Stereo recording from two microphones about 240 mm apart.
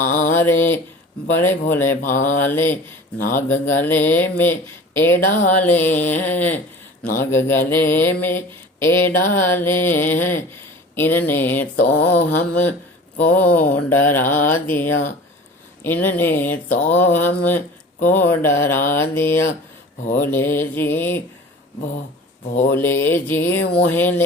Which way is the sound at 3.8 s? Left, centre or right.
Centre.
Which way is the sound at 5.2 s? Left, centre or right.
Left.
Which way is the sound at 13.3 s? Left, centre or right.
Centre.